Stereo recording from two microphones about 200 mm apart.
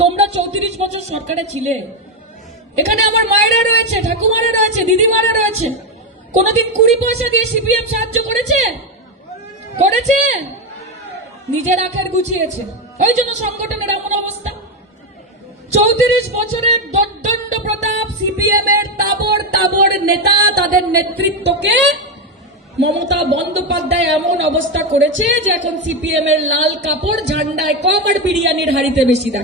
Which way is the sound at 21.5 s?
60° right (ahead or behind).